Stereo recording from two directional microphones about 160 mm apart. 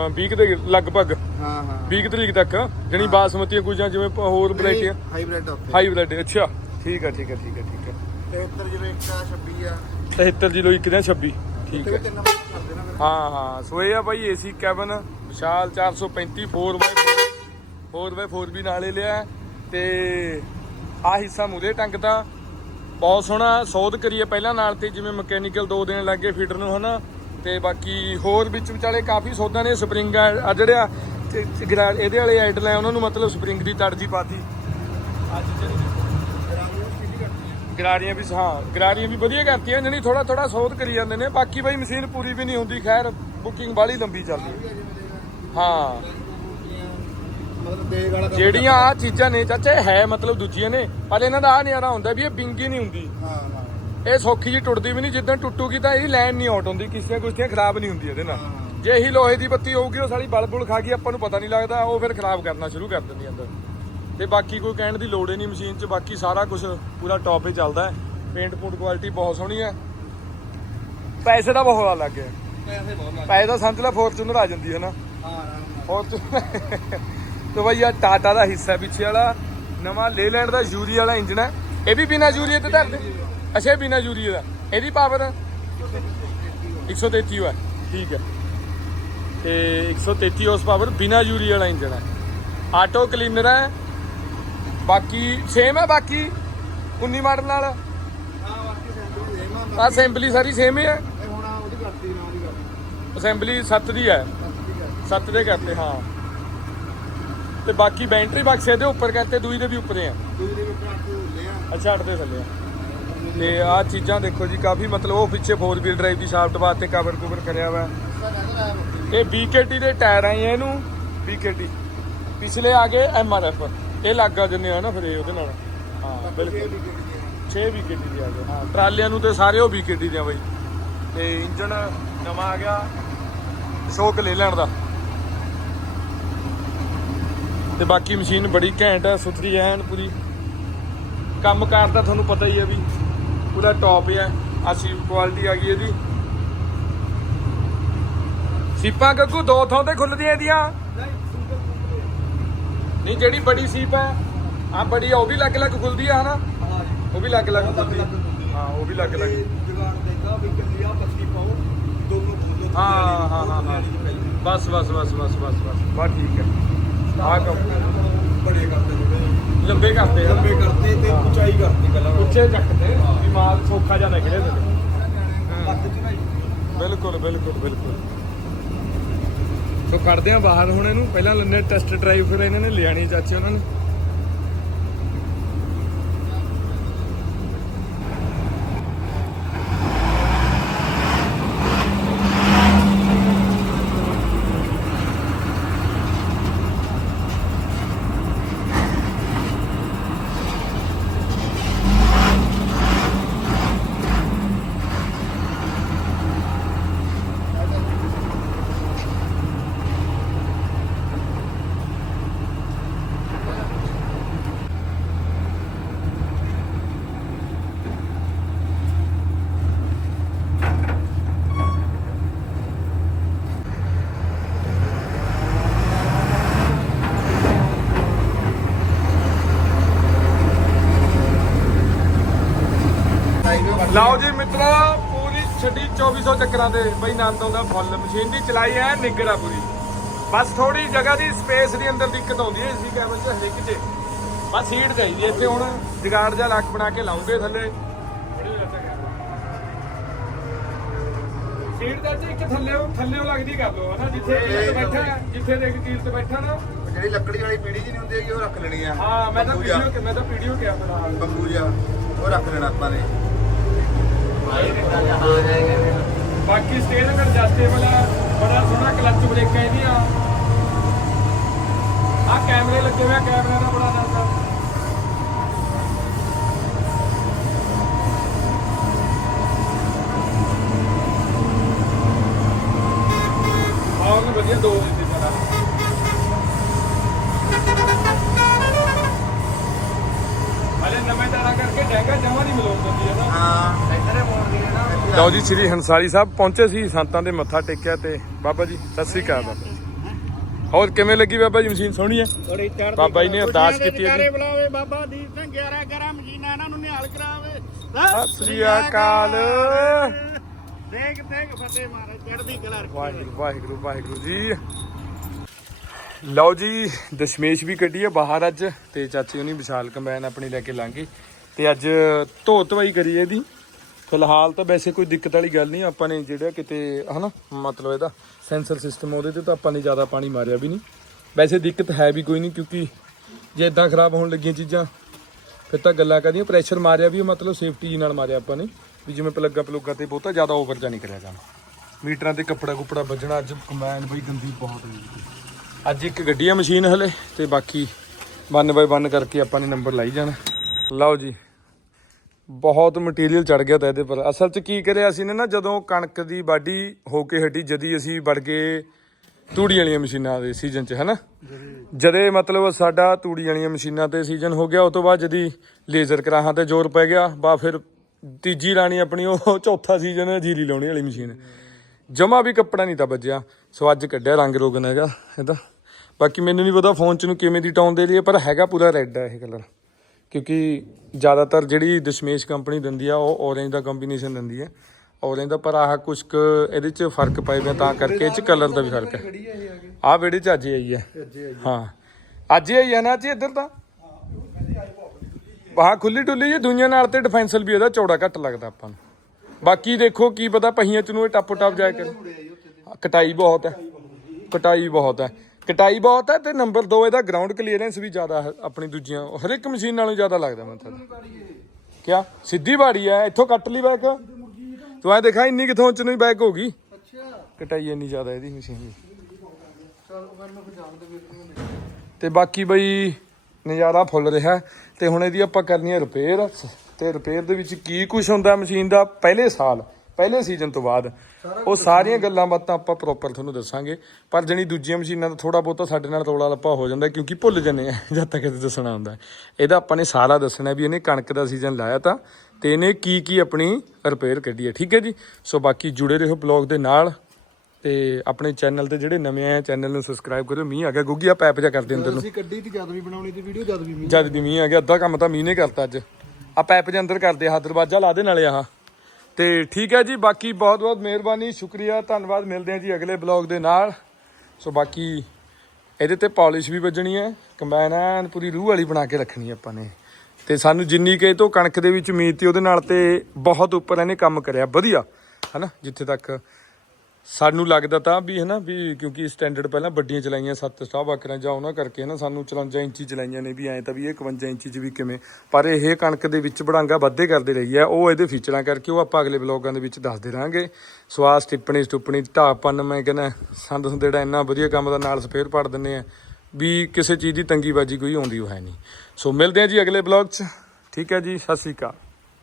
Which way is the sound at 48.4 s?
30° left (ahead or behind).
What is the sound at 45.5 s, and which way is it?
Speech, 35° left (ahead or behind).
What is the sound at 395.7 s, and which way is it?
A man's voice, 20° left (ahead or behind).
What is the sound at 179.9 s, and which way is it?
Speech, 70° left (ahead or behind).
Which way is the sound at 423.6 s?
20° left (ahead or behind).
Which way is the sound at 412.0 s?
30° left (ahead or behind).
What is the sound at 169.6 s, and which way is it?
Speech, 35° left (ahead or behind).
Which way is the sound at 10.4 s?
50° left (ahead or behind).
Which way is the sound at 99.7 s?
30° left (ahead or behind).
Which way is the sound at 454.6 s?
35° left (ahead or behind).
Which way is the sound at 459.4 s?
15° left (ahead or behind).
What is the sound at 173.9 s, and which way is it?
Speech, 45° left (ahead or behind).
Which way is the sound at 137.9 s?
40° left (ahead or behind).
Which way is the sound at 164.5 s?
35° left (ahead or behind).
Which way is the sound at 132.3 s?
Centre (ahead or behind).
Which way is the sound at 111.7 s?
45° left (ahead or behind).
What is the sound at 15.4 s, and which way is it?
Speech, 25° left (ahead or behind).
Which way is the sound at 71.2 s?
15° left (ahead or behind).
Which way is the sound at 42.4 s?
25° left (ahead or behind).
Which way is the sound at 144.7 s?
25° left (ahead or behind).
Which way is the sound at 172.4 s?
50° left (ahead or behind).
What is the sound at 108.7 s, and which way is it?
Speech, 35° left (ahead or behind).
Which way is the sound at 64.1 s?
40° left (ahead or behind).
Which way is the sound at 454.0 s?
40° left (ahead or behind).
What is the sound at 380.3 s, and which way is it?
Speech, centre (ahead or behind).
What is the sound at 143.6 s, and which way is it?
Speech, 55° left (ahead or behind).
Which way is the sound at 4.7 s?
15° left (ahead or behind).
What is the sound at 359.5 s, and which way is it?
Speech, 30° left (ahead or behind).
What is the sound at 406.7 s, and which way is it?
Speech, 40° left (ahead or behind).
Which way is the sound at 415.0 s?
25° left (ahead or behind).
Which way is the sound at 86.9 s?
35° left (ahead or behind).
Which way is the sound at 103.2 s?
30° left (ahead or behind).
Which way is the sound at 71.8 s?
15° left (ahead or behind).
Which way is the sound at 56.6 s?
10° left (ahead or behind).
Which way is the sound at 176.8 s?
25° left (ahead or behind).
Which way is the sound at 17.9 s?
30° left (ahead or behind).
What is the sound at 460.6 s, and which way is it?
Speech, 25° left (ahead or behind).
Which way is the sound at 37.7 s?
5° left (ahead or behind).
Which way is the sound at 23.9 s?
35° left (ahead or behind).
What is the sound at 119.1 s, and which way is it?
Speech, 35° left (ahead or behind).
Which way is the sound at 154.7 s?
30° left (ahead or behind).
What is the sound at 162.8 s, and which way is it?
Speech, 25° left (ahead or behind).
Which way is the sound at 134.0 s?
20° left (ahead or behind).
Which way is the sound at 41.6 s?
20° left (ahead or behind).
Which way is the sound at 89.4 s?
45° left (ahead or behind).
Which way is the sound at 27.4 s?
30° left (ahead or behind).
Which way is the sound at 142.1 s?
60° left (ahead or behind).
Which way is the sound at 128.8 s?
40° left (ahead or behind).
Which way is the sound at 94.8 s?
25° left (ahead or behind).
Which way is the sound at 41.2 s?
35° left (ahead or behind).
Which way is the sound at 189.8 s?
Centre (ahead or behind).